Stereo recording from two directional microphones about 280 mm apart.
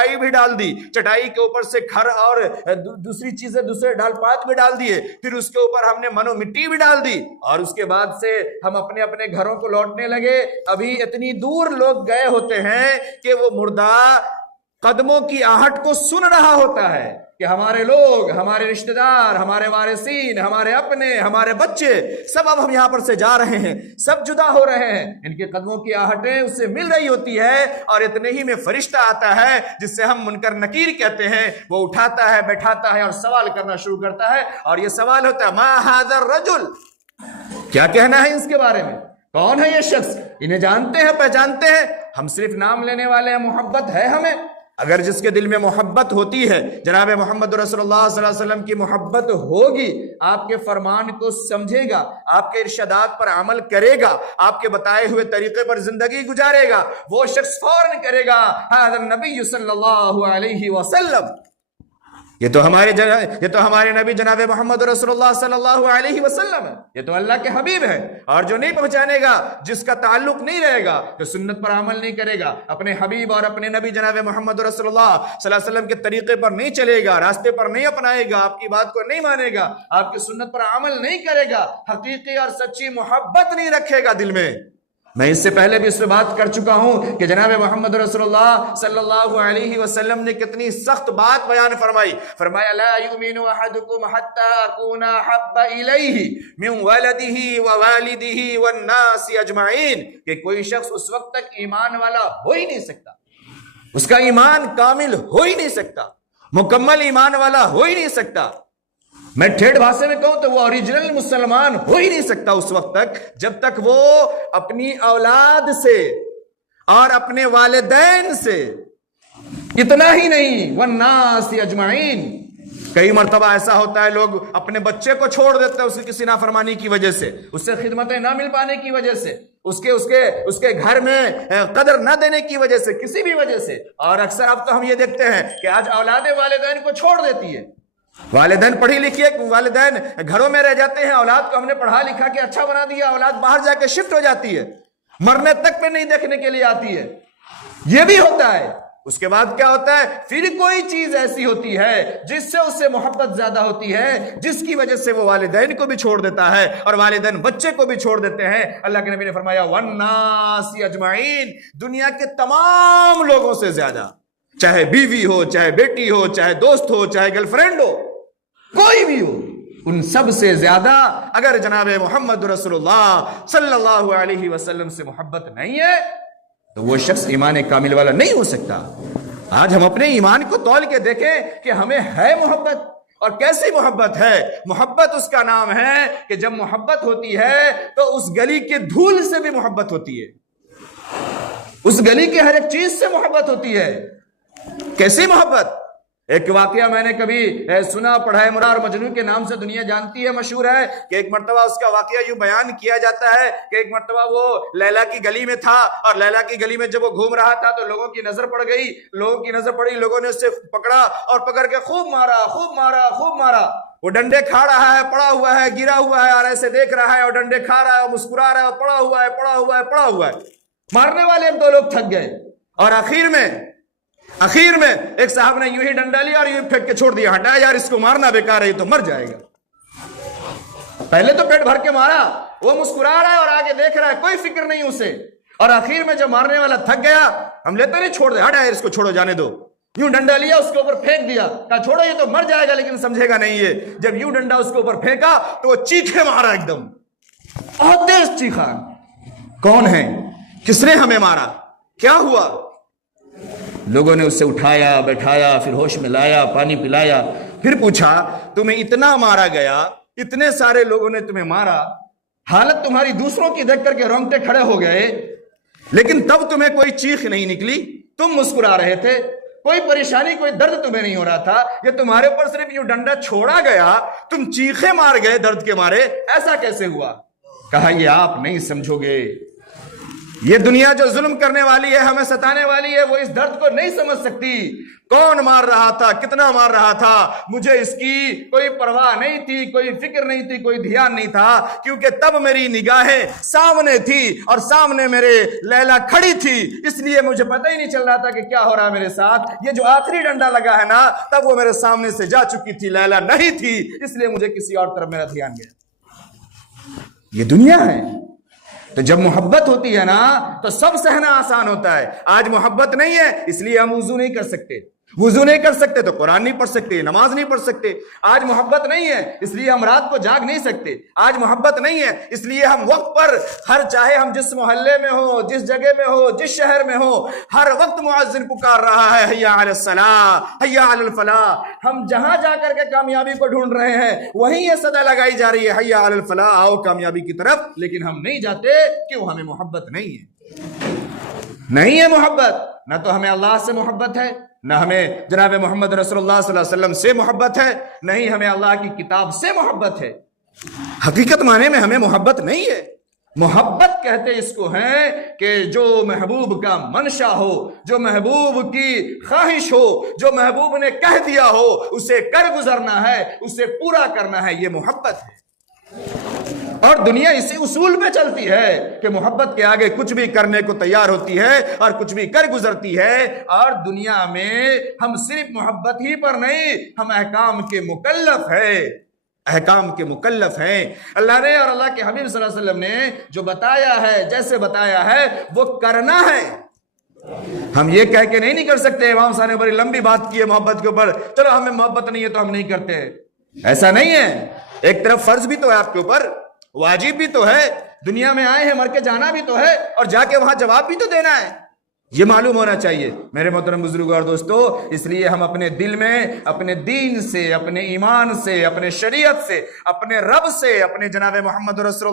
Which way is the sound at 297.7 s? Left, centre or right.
Right.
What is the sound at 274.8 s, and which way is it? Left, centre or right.
A man's voice, right.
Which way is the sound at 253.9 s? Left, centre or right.
Right.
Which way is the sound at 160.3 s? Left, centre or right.
Right.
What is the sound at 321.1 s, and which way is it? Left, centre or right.
A man's voice, right.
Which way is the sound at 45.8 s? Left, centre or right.
Right.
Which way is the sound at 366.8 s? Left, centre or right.
Right.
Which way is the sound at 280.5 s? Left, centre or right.
Right.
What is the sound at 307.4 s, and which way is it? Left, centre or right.
A man's voice, right.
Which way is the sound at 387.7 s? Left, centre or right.
Right.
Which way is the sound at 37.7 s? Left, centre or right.
Right.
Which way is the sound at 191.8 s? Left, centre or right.
Right.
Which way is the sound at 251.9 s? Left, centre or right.
Right.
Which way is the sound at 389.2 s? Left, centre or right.
Right.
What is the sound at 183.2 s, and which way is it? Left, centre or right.
A man's voice, right.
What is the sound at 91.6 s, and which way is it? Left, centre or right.
A man's voice, right.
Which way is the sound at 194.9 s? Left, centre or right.
Right.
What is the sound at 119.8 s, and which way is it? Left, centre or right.
A man's voice, right.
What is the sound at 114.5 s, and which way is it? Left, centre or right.
A man's voice, right.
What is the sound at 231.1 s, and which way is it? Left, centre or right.
A man's voice, right.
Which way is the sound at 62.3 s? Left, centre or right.
Right.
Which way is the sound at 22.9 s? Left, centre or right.
Right.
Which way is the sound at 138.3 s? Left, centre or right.
Right.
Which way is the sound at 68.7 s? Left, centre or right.
Right.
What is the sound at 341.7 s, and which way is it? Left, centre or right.
A man's voice, right.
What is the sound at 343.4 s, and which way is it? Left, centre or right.
A man's voice, right.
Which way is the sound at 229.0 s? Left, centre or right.
Right.